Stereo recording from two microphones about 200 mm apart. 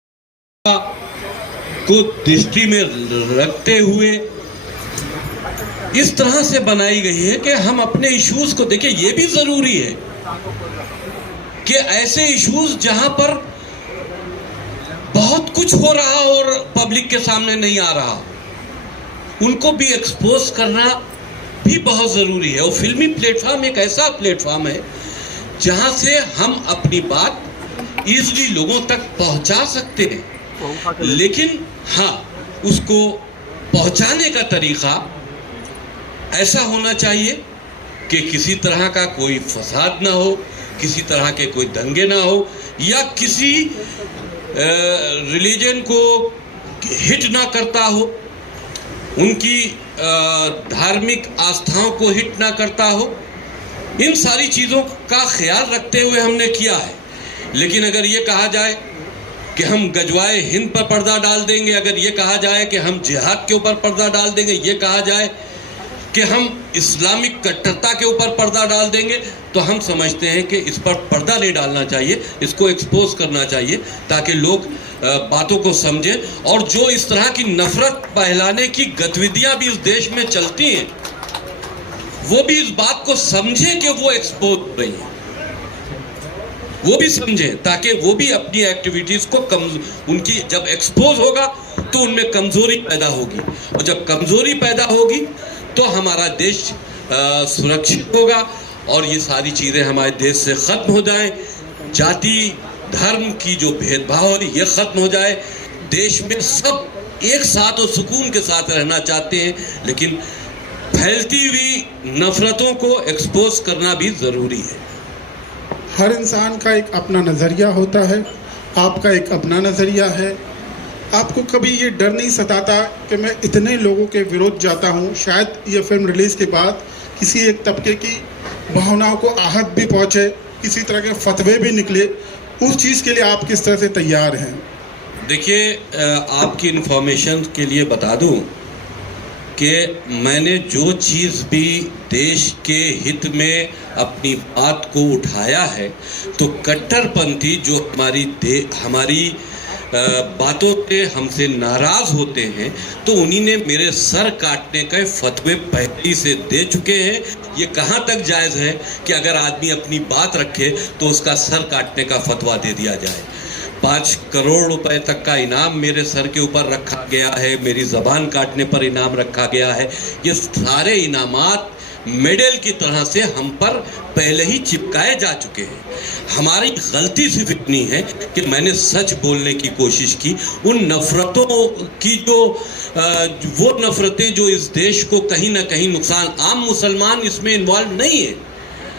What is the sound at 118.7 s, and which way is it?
A man's voice, 55° left (ahead or behind).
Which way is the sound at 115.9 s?
55° left (ahead or behind).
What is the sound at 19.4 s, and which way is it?
A man's voice, 50° left (ahead or behind).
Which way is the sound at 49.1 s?
50° left (ahead or behind).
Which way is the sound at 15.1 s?
55° left (ahead or behind).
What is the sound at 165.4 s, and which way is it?
A man's voice, 55° left (ahead or behind).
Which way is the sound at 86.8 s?
55° left (ahead or behind).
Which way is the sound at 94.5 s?
55° left (ahead or behind).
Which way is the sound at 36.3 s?
50° left (ahead or behind).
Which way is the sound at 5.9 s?
55° left (ahead or behind).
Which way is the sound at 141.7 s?
55° left (ahead or behind).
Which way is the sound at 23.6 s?
55° left (ahead or behind).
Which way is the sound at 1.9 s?
55° left (ahead or behind).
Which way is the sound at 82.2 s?
55° left (ahead or behind).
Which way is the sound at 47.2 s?
55° left (ahead or behind).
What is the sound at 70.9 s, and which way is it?
A man's voice, 55° left (ahead or behind).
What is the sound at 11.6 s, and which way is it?
A man's voice, 55° left (ahead or behind).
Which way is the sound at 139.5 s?
55° left (ahead or behind).